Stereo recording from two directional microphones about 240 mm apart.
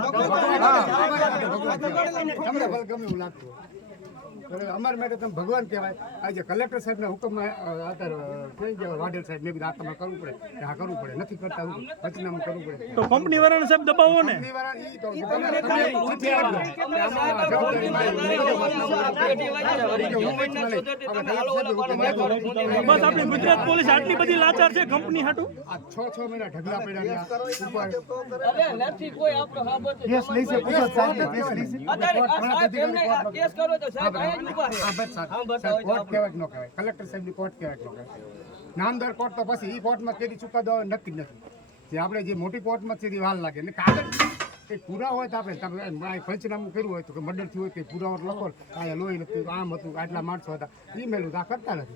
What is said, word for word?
તમને ફળ ગમે એવું લાગતું અમારા માટે તમે ભગવાન કહેવાય. આજે કલેક્ટર સાહેબના હુકમમાં અત્યારે થઈ ગયા વાઢેર સાહેબ ને આ તમારે કરવું પડે, હા કરવું પડે, નથી કરતા વચનામું કરવું પડે. તો કંપની વાળાને સાહેબ દબાવો ને. બસ આપણી ગુજરાત પોલીસ આટલી બધી લાચાર છે કંપની હાટું. આ છ છ મહિના ઢગલા પડ્યા નથી કોઈ આપણો હાબત કેસ લઈ છે પૂછો સાહેબ કેસ લઈ છે અત્યારે કેસ કરો તો સાહેબ કલેક્ટર સાહેબ ની કોર્ટ કહેવાય ન કહેવાય. નામદાર કોર્ટ તો પછી એ કોર્ટમાં કેદી ચુકાદો નક્કી નથી. જે આપણે જે મોટી કોર્ટમાં છે વાર લાગે ને કાગળ એ પુરાવો હોય તો આપણે પંચનામું કર્યું હોય તો મર્ડર થયું હોય તે પુરાવો લખો લોહી નથી આમ હતું આટલા માણસો હતા એ મેલું આ કરતા નથી.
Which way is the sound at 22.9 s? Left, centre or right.
Right.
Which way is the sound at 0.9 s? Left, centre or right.
Centre.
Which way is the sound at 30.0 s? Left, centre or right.
Centre.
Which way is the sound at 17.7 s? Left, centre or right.
Left.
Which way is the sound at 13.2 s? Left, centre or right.
Right.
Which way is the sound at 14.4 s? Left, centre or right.
Centre.